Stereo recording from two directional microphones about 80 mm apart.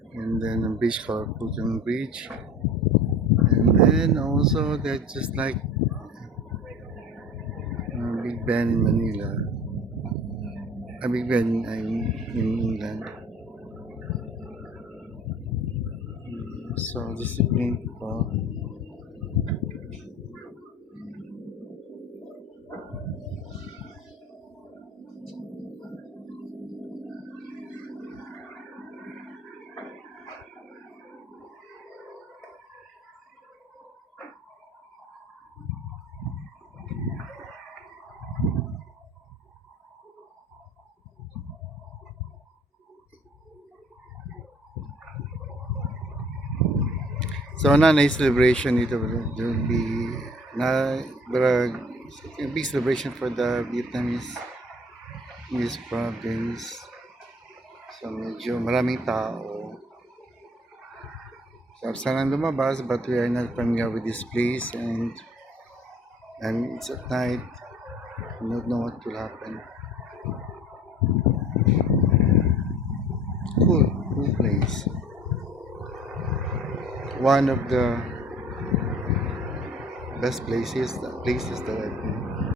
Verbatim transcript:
and then a beach, colorful beach, and then also that's just like uh, Big Ben in Manila, a uh, Big Ben in, in England. So discipline po. So nanay celebration dito, there will be na a big celebration for the Vietnamese Vietnamese province. So medyo maraming tao. So sana lumabas, but we are not familiar with this place, and and it's at night. We don't know what will happen. Cool, cool place. One of the best places places that I've been.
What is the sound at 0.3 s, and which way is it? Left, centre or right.
Speech, centre.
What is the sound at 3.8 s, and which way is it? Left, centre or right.
Speech, centre.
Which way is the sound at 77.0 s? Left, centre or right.
Centre.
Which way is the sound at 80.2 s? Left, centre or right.
Centre.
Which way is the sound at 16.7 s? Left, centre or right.
Centre.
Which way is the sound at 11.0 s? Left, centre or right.
Centre.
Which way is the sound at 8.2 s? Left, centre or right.
Centre.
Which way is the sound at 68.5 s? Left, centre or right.
Centre.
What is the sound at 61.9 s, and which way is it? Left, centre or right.
Speech, centre.